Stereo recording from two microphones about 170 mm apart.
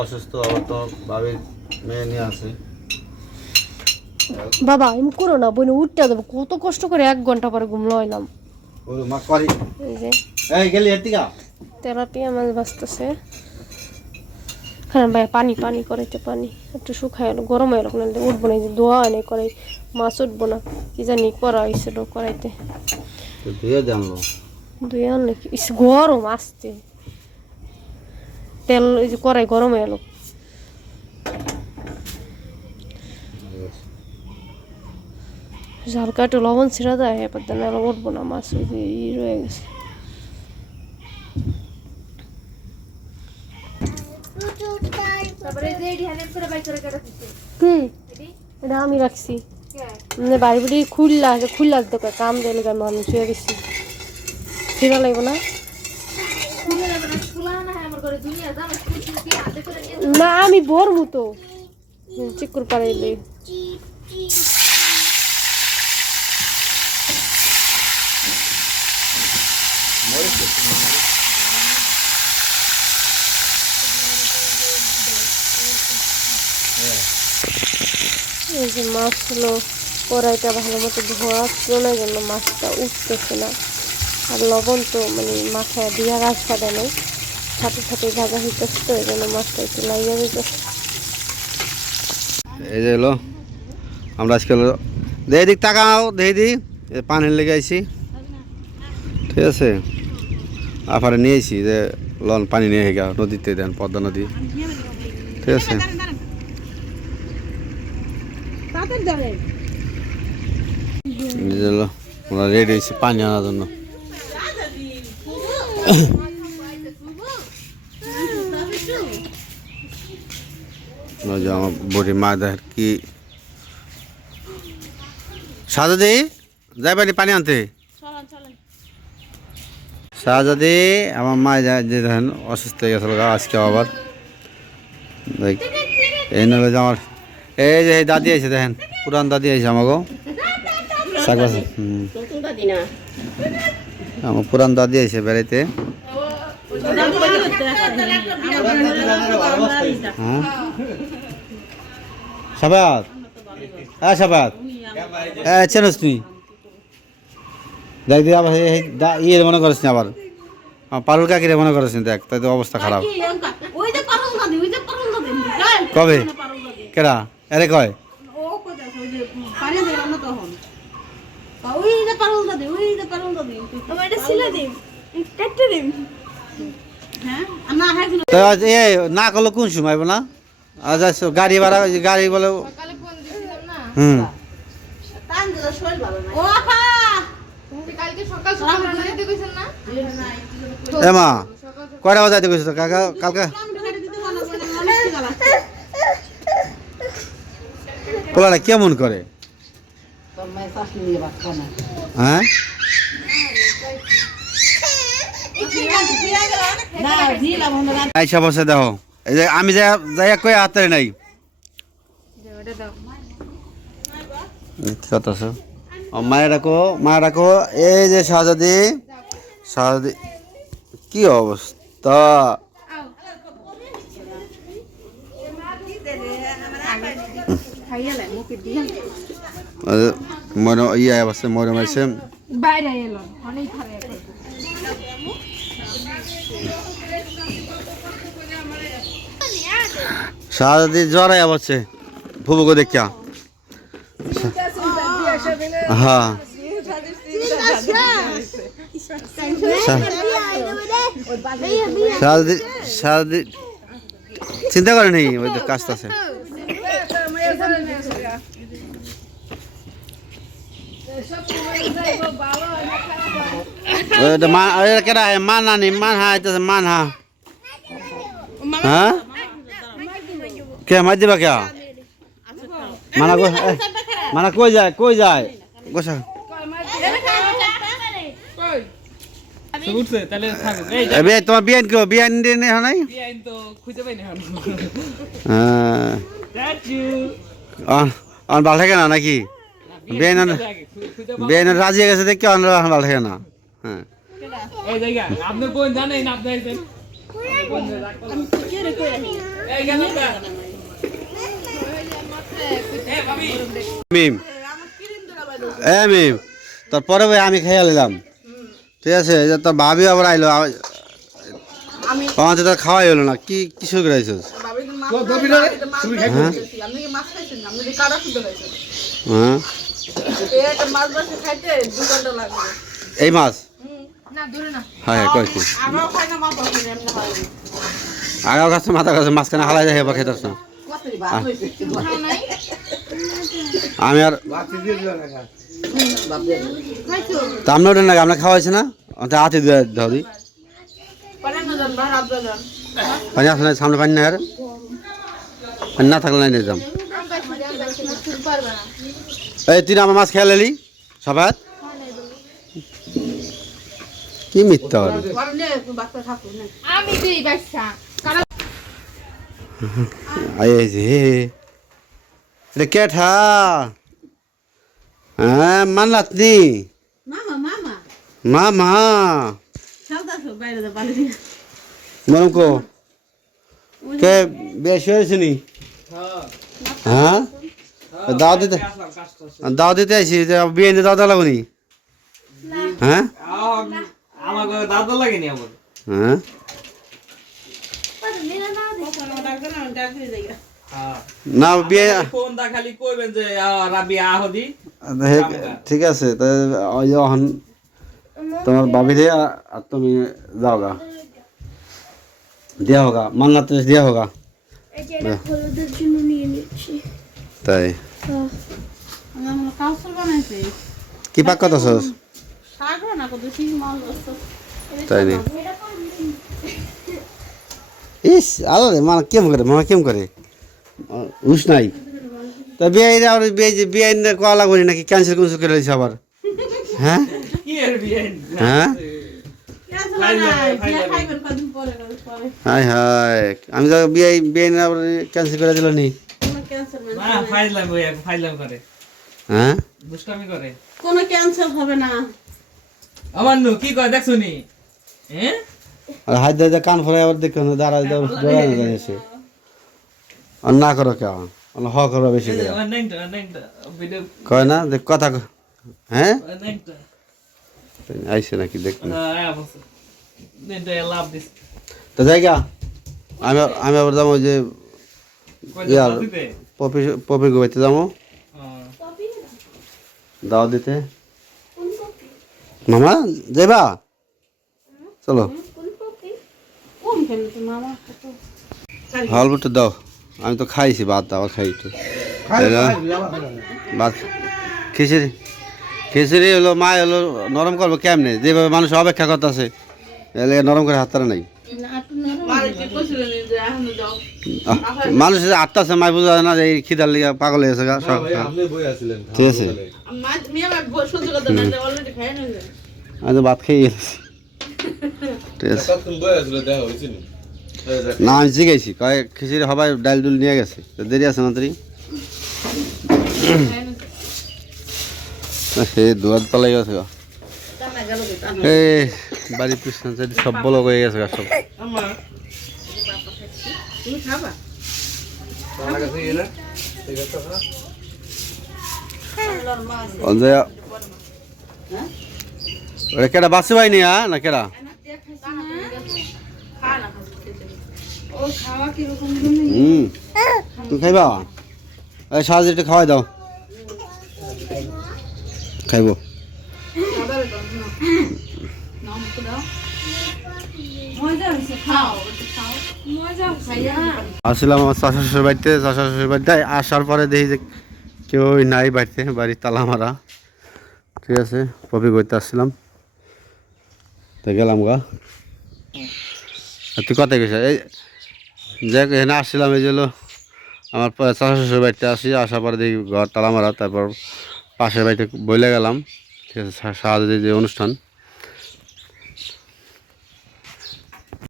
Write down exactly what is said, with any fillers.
অসুস্থ আবার তো ভাবে মেয়ে নিয়ে আসে বাবা এম করো না বইনে উঠতে দেবো কত কষ্ট করে এক ঘন্টা পরে ঘুম লইলাম ওই মা করি এই যে এই গেলি এতিকা তেলাপিয়া মাছ ভাজতেছে হ্যাঁ ভাই পানি পানি করাইতে পানি একটু শুকায় গরম হয়ে গেল উঠবো না ধোয়া নেই করে মাছ উঠবো না কি জানি করা হয়েছিল করাইতে ধুয়ে জানলো ধুয়ে আনলে গরম আসতে তেল এই যে কড়াই গরম হয়ে গেল হালকা একটু লবণ ছিঁড়া দেয় এবার দেন উঠবো না মাছ ওই যে ই রয়ে গেছে কি এটা আমি রাখছি মানে বাড়ি বাড়ি খুললা খুললা দোকা কাম দিলে মানুষ হয়ে গেছি ছিঁড়া লাগবে না না আমি বরমু তো চিকুর পাড়াইলে এই যে মাছগুলো কড়াইটা ভালো মতো ধোয়া চলার জন্য মাছটা উঠতেছে না আর লবণ তো মানে মাথায় দিয়া রাখা দেয় নাই সাথে সাথে ভাজা হইতেছে তো এই জন্য মাছটা একটু লাগিয়ে দিতেছে এই যে হলো আমরা আজকে হলো দেই দিক তাকাও দেই দি পানির লেগে আইছি ঠিক আছে আফারে নিয়েছি যে লন পানি নিয়ে গা নদীতে দেন পদ্মা নদী ঠিক আছে আমরা রেডি হয়েছি পানি আনার জন্য আমার বুড়ি মা দেখ কি শাহজাদি যাই পারি পানি আনতে শাহজাদি আমার মা যায় যে দেখেন অসুস্থ হয়ে গেছিল আজকে আবার দেখ এই নলে যে আমার এই যে দাদি আছে দেখেন পুরান দাদি আছে আমাকে আমার পুরান দাদি আছে বেড়াইতে সাবাত হ্যাঁ সাবাত হ্যাঁ চেনস তুই দেখ দিদি আবার ইয়ে মনে করিস না, আবার পারুল কাকিরে মনে করিস না, দেখ তাই তো অবস্থা খারাপ। কবে কেরা আরে কয় না করলো কোন সময় না গাড়ি ভাড়া গাড়ি বলে হুম এমা কয়টা বাজাইতে গেছিস তো কাকা কালকে পোলাটা কেমন করে হ্যাঁ আইসা বসে দেখো এই যে আমি যাই যাই কই হাতে নাই মায়ের রাখো মায়ের রাখো এই যে শাহজাদি শাহজাদি কি অবস্থা মনে ইয়ে আছে মনে মাইছে বাইরে এলো অনেক খারাপ শাহজাদি জ্বর আবছে ফুবুকে দেখা হ্যাঁ শাহজাদি শাহজাদি চিন্তা করে নেই ওই তো কাজটা আছে মান হানি মান হা মান হা হ্যাঁ কে মার দিবা কে মানা কই মানা কই যায় কই যায় গোসা উঠছে তাহলে থাকো এই এবে তোমার বিয়ান কো বিয়ান দিনে হ নাই বিয়ান তো খুঁজে পাই না হ্যাঁ দ্যাট ইউ অন অন ভালো থাকে না নাকি বিয়ান বিয়ান রাজি হয়ে গেছে দেখি অন ভালো থাকে না হ্যাঁ এই জায়গা আপনার কোন জানেন আপনি আইছেন কোন আমি কি রে কই এই গেল না এ ভাবি মিম এ মিম তোর পরে ভাই আমি খাইয়া নিলাম ঠিক আছে তো ভাবি আবার আইলো আমার তো তার খাওয়াই হলো না কি কিছু করাইছো হ্যাঁ এই মাছ হ্যাঁ কয়েছি আগাও কাছে মাথা কাছে মাঝখানে হালাই যায় এবার খেতে আমি আর আমরা ওটা না আপনার খাওয়াইছে না হাতে দাও দি পানি আসলে সামনে পানি না আর পানি না থাকলে নাই নিতাম এই তুই আমার মাছ খেয়াল এলি সবাই কি মিথ্যা রে কেঠা হ্যাঁ মানলাতনি মামা মরমকো কে বেশি হয়েছে নি হ্যাঁ দাও দিতে দাও দিতে আইছি বিয়ে দাও দাও লাগনি হ্যাঁ আমার দাদা লাগেনি আমার হ্যাঁ না বিয়ে ফোনটা খালি কইবেন যে রাবি আহদি ঠিক আছে তো ওই যখন তোমার ভাবি রে আর তুমি যাওগা দেয়া হোগা মান্নাত দেয়া হোগা এটা হলুদের জন্য নিয়ে নিচ্ছি তাই আমরা কাউসল বানাইছি কি পাক করতেছস শাক না কত ঠিক মাল আছে তাই নি ইস আলো রে মানে কেম করে মানে কেম করে উস নাই তা বিয়ে আর বিয়ে বিয়ে কল লাগবে নাকি ক্যান্সেল ক্যান্সেল করে দিছ আবার হ্যাঁ কি এর বিয়ে হ্যাঁ ক্যান্সেল নাই বিয়ে খাইবেন কদিন পরে পরে হাই হাই আমি তো বিয়ে বিয়ে না ক্যান্সেল করে দিল নি ক্যান্সেল না ফাইলাম ওই ফাইলাম করে হ্যাঁ দুষ্টামি করে কোনো ক্যান্সেল হবে না আমার নু কি কয় দেখছনি হ্যাঁ আর হাত দে কান ফরে আবার দেখো না দাঁড়া দাও জোড়া না যাচ্ছে আর না করো কেন মানে হ করো বেশি করে কয় না দেখ কথা হ্যাঁ আইসে নাকি দেখ তো জায়গা আমি আমি আবার যাবো যে পপি পপি গোবাইতে যাবো দাও দিতে মামা যাইবা চলো হালবুটা দাও আমি তো খাইছি ভাত আবার খাই তো ভাত খিচুড়ি খিচুড়ি হলো মা হলো নরম করবো কেমনে যেভাবে মানুষ অপেক্ষা করতেছে এলে নরম করে হাতটা নাই মানুষ আটটাছে মাই বোঝা যায় না যে এই খিদার লিগা পাগল হয়ে গেছে ঠিক আছে আমি তো ভাত খেয়ে গেছি ঠিক আছে না আমি জিগাইছি কয় খিচুড়ি সবাই ডাল ডুল নিয়ে গেছে তো দেরি আছে না তুই সে দুয়ার তলাই গেছে এই বাড়ির পিছন সাইড সব ব্লক হয়ে গেছে সব কেটা বাসে ভাই নি হ্যাঁ না কেটা হুম তুমি খাইবা সাহায্য একটু খাওয়াই দাও খাইব আসলাম আমার চাষা শ্বশুর বাড়িতে চাষা শ্বশুর বাড়িতে আসার পরে দেখি যে কেউ নাই বাড়িতে বাড়ির তালা মারা ঠিক আছে পপি করতে আসছিলাম তো গেলাম গা তুই কথা গেছে এই যাক এখানে আসছিলাম এই জন্য আমার চাষা শ্বশুর বাড়িতে আসি আসার পরে দেখি ঘর তালা মারা তারপর পাশের বাড়িতে বলে গেলাম ঠিক আছে সাহায্য যে অনুষ্ঠান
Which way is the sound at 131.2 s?
20° left (ahead or behind).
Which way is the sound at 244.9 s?
15° left (ahead or behind).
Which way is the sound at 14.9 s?
Centre (ahead or behind).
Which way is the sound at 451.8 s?
40° left (ahead or behind).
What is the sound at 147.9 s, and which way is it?
Speech, 55° left (ahead or behind).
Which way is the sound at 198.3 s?
15° left (ahead or behind).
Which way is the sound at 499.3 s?
45° left (ahead or behind).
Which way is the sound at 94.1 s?
5° left (ahead or behind).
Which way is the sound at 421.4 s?
60° left (ahead or behind).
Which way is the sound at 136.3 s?
20° left (ahead or behind).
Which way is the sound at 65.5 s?
Centre (ahead or behind).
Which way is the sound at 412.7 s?
80° left.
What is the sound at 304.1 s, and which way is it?
Speech, centre (ahead or behind).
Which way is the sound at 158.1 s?
40° left (ahead or behind).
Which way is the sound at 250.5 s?
10° right (ahead or behind).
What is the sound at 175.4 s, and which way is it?
A woman's voice, 15° left (ahead or behind).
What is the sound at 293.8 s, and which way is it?
Speech, 5° left (ahead or behind).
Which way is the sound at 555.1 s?
5° left (ahead or behind).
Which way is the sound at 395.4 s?
15° left (ahead or behind).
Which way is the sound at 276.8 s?
10° left (ahead or behind).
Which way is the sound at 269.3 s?
55° left (ahead or behind).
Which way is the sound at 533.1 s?
15° left (ahead or behind).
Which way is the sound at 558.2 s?
30° left (ahead or behind).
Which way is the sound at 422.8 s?
30° left (ahead or behind).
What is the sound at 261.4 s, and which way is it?
Speech, 50° left (ahead or behind).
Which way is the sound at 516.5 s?
5° left (ahead or behind).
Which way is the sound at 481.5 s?
30° left (ahead or behind).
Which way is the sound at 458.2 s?
5° left (ahead or behind).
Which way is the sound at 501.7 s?
25° left (ahead or behind).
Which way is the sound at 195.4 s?
20° left (ahead or behind).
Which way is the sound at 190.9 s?
20° left (ahead or behind).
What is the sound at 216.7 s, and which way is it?
A child's voice, 55° left (ahead or behind).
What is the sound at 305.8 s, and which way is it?
Speech, 20° right (ahead or behind).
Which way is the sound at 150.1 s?
40° left (ahead or behind).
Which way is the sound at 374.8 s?
35° left (ahead or behind).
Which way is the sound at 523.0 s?
65° left (ahead or behind).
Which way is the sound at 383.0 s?
10° left (ahead or behind).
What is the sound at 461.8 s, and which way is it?
Speech, 30° left (ahead or behind).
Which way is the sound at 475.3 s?
10° left (ahead or behind).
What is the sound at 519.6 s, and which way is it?
Speech, 5° right (ahead or behind).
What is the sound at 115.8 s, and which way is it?
Speech, 40° left (ahead or behind).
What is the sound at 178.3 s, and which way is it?
A man's voice, 5° left (ahead or behind).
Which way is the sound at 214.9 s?
25° left (ahead or behind).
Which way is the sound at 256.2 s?
80° left.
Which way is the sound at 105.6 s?
20° left (ahead or behind).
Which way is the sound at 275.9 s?
20° left (ahead or behind).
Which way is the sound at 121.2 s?
25° left (ahead or behind).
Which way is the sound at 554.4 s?
30° left (ahead or behind).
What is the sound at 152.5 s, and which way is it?
Speech, 45° left (ahead or behind).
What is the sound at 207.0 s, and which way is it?
A woman's voice, 45° left (ahead or behind).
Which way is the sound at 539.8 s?
50° left (ahead or behind).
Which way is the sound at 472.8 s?
10° left (ahead or behind).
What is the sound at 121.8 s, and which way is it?
Speech, centre (ahead or behind).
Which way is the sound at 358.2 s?
15° left (ahead or behind).